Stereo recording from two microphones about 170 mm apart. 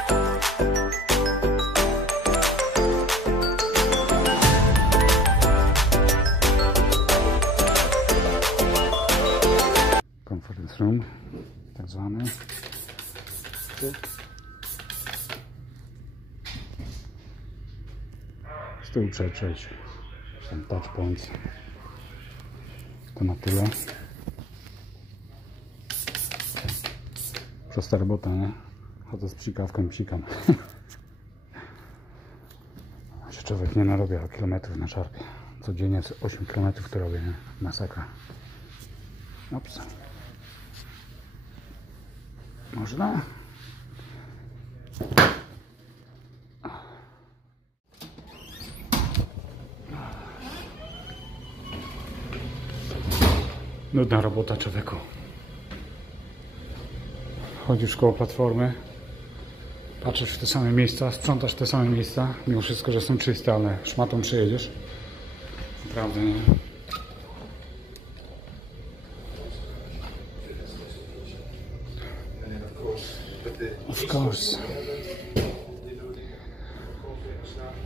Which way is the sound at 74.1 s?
15° left (ahead or behind).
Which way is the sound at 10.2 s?
25° left (ahead or behind).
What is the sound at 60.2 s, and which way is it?
Speech, 15° right (ahead or behind).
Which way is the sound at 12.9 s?
10° left (ahead or behind).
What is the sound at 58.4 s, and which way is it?
Speech, 5° right (ahead or behind).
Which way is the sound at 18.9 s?
15° left (ahead or behind).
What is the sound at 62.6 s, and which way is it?
Speech, 30° right (ahead or behind).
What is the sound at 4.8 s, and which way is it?
Music, centre (ahead or behind).